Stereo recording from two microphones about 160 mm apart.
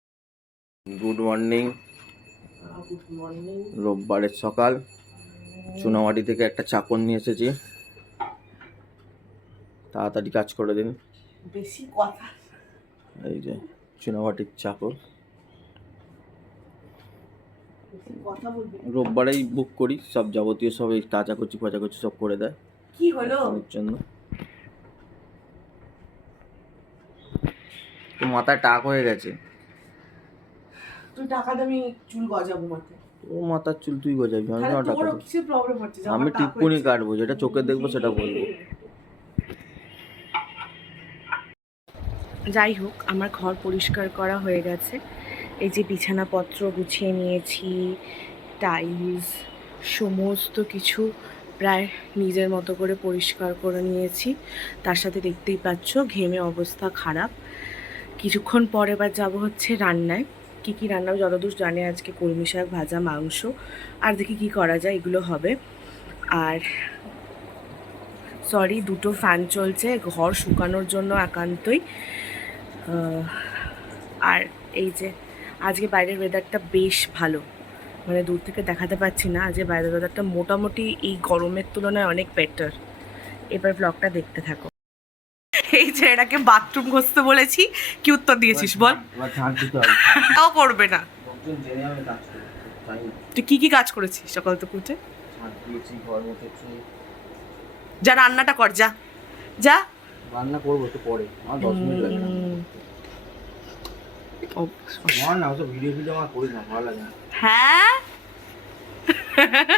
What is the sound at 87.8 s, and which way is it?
Speech, 5° right (ahead or behind).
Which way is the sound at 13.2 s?
20° right (ahead or behind).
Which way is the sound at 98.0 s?
5° left (ahead or behind).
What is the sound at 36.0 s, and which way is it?
Speech, 15° right (ahead or behind).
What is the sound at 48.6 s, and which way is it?
A woman's voice, 10° right (ahead or behind).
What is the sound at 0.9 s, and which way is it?
Speech, 5° right (ahead or behind).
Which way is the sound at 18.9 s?
30° right (ahead or behind).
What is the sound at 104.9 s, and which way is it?
Speech, centre (ahead or behind).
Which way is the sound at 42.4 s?
10° right (ahead or behind).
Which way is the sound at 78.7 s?
10° right (ahead or behind).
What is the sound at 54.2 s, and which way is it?
A woman's voice, 15° right (ahead or behind).